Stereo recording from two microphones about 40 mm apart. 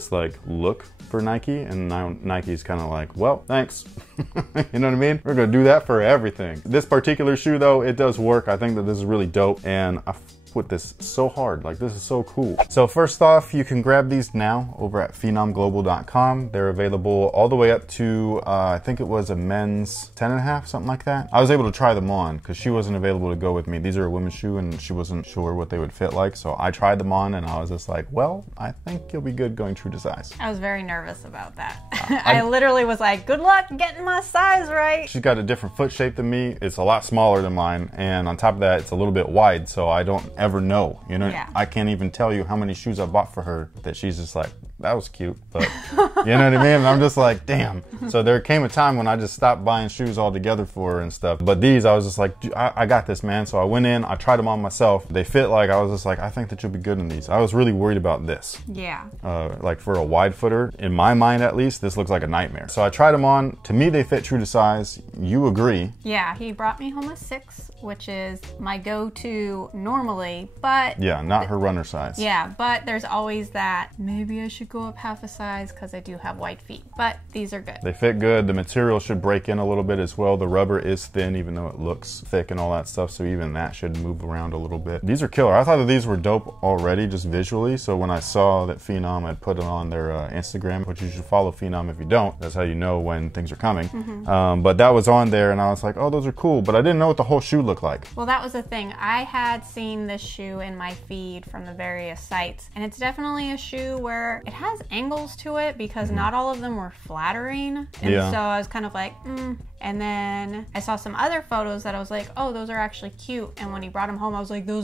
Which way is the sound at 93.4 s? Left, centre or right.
Right.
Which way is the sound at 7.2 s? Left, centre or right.
Left.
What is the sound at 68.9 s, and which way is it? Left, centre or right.
Speech, centre.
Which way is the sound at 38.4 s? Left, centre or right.
Centre.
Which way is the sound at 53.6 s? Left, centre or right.
Centre.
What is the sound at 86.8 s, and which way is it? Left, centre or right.
Speech, right.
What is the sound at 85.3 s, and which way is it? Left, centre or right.
Speech, centre.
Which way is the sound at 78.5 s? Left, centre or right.
Centre.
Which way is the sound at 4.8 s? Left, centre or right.
Left.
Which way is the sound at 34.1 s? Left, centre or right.
Left.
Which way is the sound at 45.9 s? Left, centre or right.
Centre.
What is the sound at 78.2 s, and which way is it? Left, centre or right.
Speech, left.